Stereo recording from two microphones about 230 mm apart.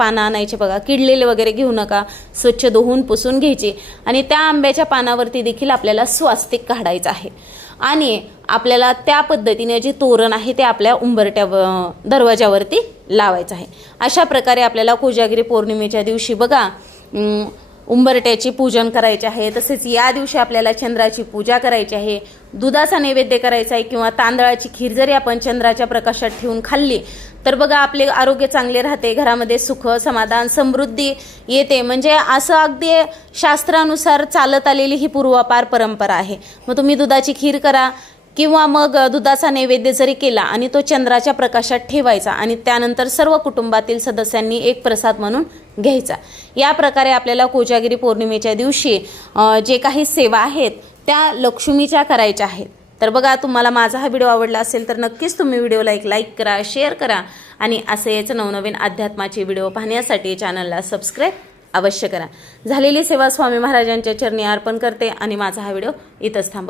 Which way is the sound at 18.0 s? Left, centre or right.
Centre.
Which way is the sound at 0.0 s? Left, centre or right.
Centre.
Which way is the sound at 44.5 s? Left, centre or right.
Centre.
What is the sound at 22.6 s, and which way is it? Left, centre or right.
A woman's voice, centre.